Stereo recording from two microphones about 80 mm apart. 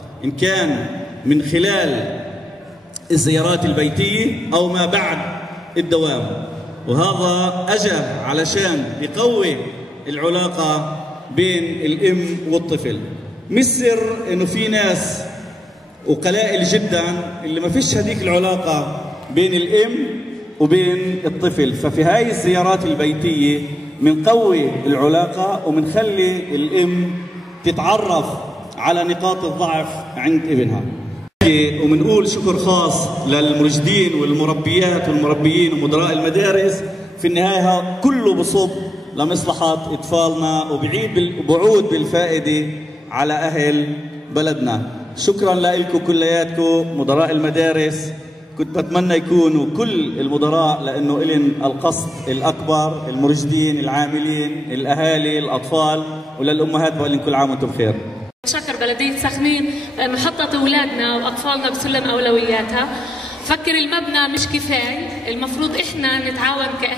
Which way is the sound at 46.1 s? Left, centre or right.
Right.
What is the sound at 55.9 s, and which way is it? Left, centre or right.
A man's voice, centre.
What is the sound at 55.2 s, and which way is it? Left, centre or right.
Mantra, centre.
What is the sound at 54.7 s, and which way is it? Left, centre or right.
A man's voice, left.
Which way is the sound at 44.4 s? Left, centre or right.
Right.